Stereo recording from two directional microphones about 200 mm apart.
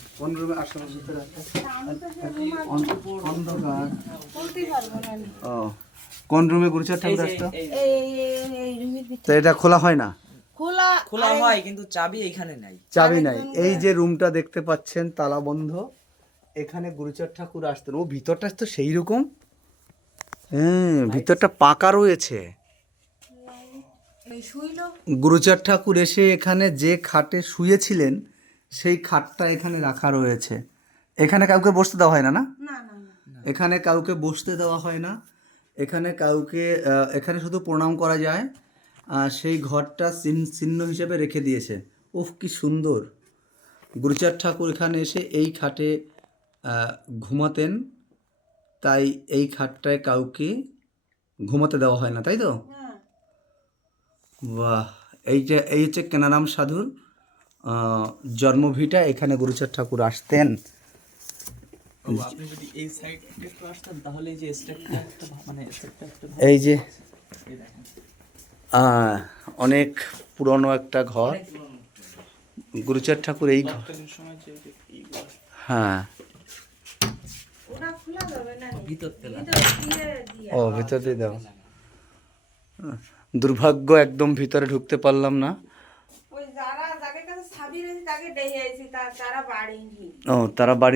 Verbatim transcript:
কোন রুমে আসলে ভিতরে অন্ধকার বলতে পারবো না। ও কোন রুমে গুরুচার ঠাকুর আসতো? এই এই রুমের ভিতরে। তো এটা খোলা হয় না? খোলা খোলা হয় কিন্তু চাবি এখানে নাই। চাবি নাই। এই যে রুমটা দেখতে পাচ্ছেন তালা বন্ধ, এখানে গুরুচার ঠাকুর আসতেন। ও ভিতরটা তো সেই রকম, হ্যাঁ ভিতরটা পাকা রয়েছে। গুরুচার ঠাকুর এসে এখানে যে খাটে শুয়েছিলেন সেই খাটটা এখানে রাখা রয়েছে। এখানে কাউকে বসতে দেওয়া হয় না না এখানে কাউকে বসতে দেওয়া হয় না। এখানে কাউকে এখানে শুধু প্রণাম করা যায়। সেই ঘরটা চিহ্ন হিসেবে রেখে দিয়েছে। উফ কি সুন্দর! গুরুচার ঠাকুর এখানে এসে এই খাটে ঘুমাতেন, তাই এই খাটটায় কাউকে ঘুমাতে দেওয়া হয় না, তাই তো? বাহ! এইটা এই হচ্ছে কেনারাম সাধুর জন্মভিটা। এখানে গুরুচার ঠাকুর আসতেন। আপনি যদি এই সাইড থেকে একটু আসতেন তাহলে এই যে স্ট্রাকচারটা মানে স্ট্রাকচারটা এই যে অনেক পুরনো একটা ঘর। গুরুচার ঠাকুর এই ঘর, হ্যাঁ ও ভিতর দিয়ে দাও। দুর্ভাগ্য একদম ভিতরে ঢুকতে পারলাম না। ও তারা বাড়ি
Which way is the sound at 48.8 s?
25° right (ahead or behind).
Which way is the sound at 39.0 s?
30° right (ahead or behind).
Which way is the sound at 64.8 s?
35° left (ahead or behind).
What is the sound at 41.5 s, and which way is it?
Speech, 35° right (ahead or behind).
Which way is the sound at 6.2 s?
10° left (ahead or behind).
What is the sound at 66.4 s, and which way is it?
Speech, 70° left (ahead or behind).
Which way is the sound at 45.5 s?
25° right (ahead or behind).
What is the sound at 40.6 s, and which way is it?
Speech, 15° right (ahead or behind).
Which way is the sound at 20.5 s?
20° left (ahead or behind).